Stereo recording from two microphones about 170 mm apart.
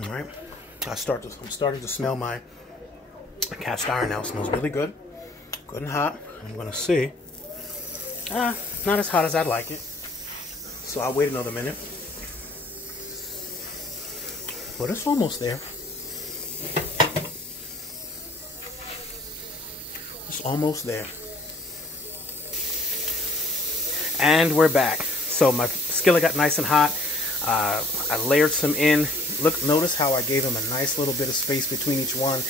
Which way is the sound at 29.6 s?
25° left (ahead or behind).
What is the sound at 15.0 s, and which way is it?
Speech, 25° left (ahead or behind).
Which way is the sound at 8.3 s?
10° left (ahead or behind).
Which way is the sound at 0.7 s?
Centre (ahead or behind).